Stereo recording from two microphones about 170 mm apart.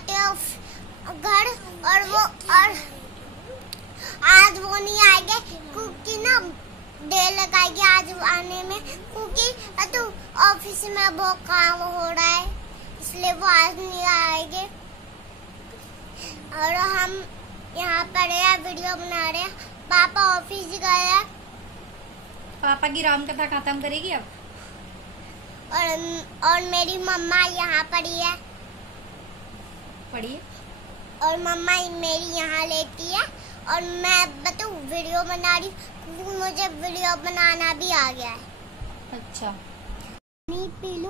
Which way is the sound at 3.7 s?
10° right (ahead or behind).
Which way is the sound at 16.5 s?
10° right (ahead or behind).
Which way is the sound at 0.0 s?
10° right (ahead or behind).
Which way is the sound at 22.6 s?
50° right (ahead or behind).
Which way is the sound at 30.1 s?
50° right (ahead or behind).